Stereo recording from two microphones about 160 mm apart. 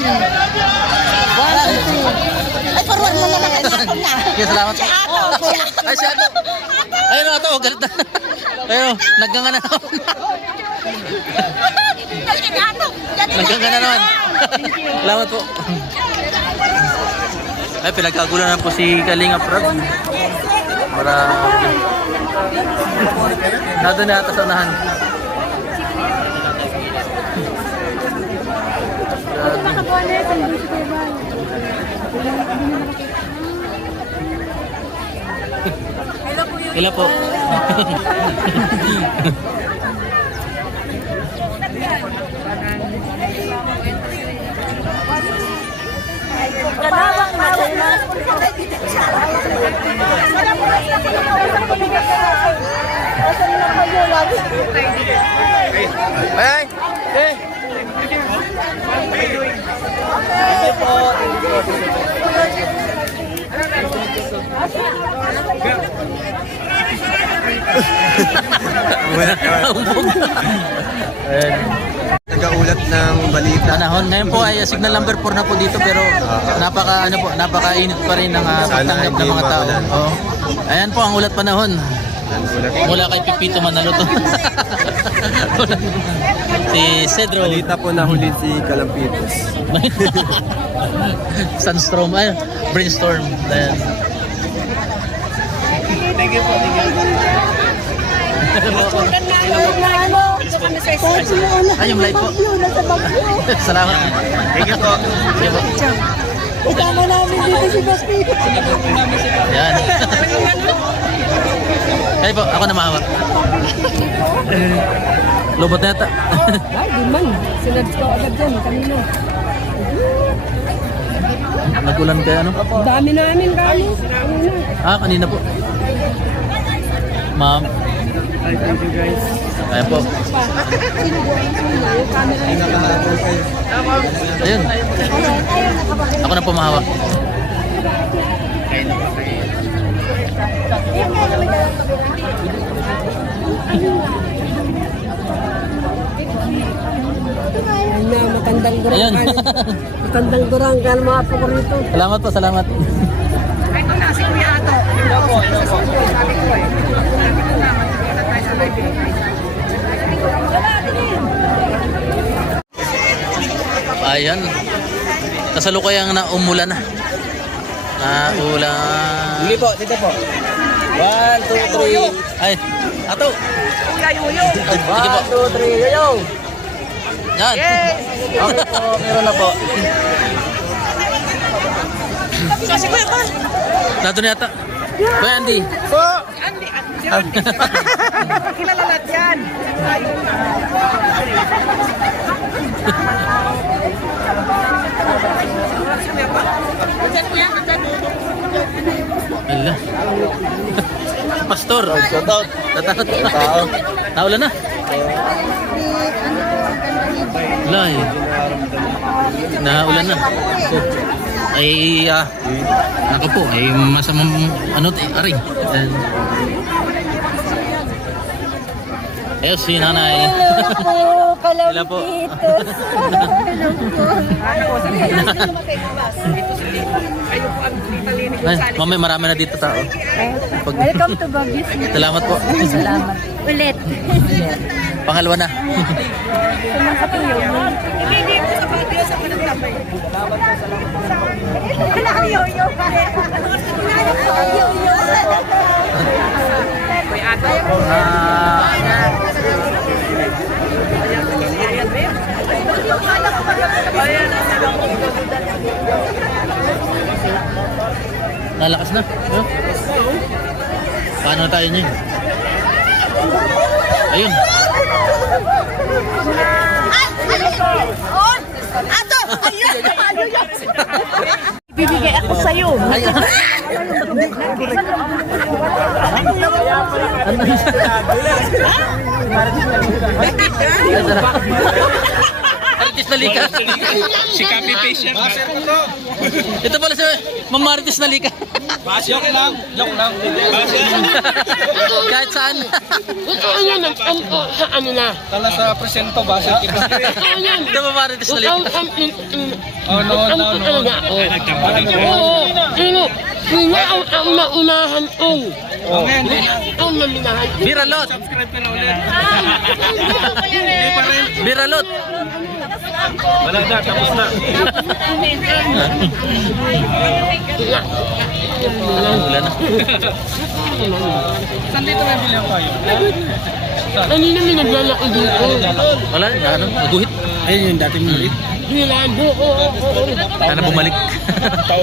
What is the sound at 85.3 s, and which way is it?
Speech, centre (ahead or behind).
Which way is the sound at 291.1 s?
10° right (ahead or behind).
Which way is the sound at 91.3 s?
10° right (ahead or behind).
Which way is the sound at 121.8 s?
20° right (ahead or behind).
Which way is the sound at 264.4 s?
30° left (ahead or behind).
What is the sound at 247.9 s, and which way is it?
Speech, 5° right (ahead or behind).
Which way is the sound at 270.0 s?
45° left (ahead or behind).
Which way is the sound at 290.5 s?
40° right (ahead or behind).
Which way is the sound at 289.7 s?
20° right (ahead or behind).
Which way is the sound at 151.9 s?
25° right (ahead or behind).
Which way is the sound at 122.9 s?
50° left (ahead or behind).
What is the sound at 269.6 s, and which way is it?
Speech, 60° left (ahead or behind).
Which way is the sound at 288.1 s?
5° right (ahead or behind).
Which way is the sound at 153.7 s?
80° left.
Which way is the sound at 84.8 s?
55° right (ahead or behind).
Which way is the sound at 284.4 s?
75° right (ahead or behind).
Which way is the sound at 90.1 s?
45° right (ahead or behind).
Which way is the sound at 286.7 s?
30° right (ahead or behind).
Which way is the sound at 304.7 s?
25° left (ahead or behind).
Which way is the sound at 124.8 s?
20° right (ahead or behind).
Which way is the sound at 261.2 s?
55° right (ahead or behind).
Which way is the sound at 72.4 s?
Centre (ahead or behind).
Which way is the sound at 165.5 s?
5° right (ahead or behind).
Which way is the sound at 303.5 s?
20° right (ahead or behind).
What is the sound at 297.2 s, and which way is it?
Speech, 90° right.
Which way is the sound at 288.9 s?
35° right (ahead or behind).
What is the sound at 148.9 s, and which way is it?
Speech, 40° right (ahead or behind).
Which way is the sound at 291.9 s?
30° right (ahead or behind).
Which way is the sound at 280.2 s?
65° right (ahead or behind).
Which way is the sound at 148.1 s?
70° right (ahead or behind).